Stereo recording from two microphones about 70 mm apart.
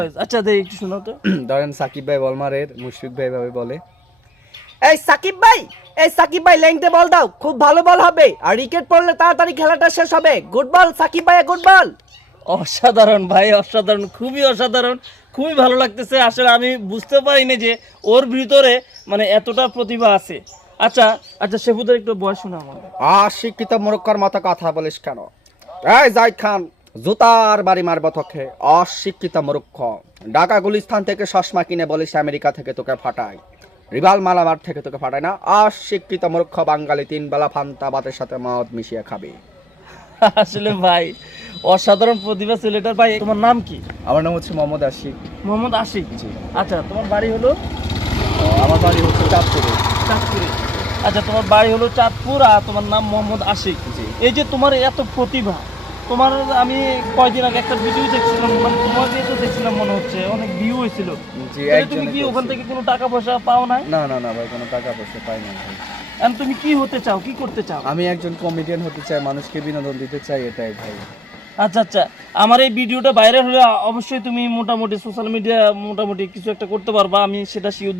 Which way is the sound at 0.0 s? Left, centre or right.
Right.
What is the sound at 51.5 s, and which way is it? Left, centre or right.
Speech, right.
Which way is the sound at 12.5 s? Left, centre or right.
Right.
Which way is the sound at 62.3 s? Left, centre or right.
Right.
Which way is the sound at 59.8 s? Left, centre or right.
Centre.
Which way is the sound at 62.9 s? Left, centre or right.
Right.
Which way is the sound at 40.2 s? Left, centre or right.
Right.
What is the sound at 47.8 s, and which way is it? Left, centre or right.
Vehicle, left.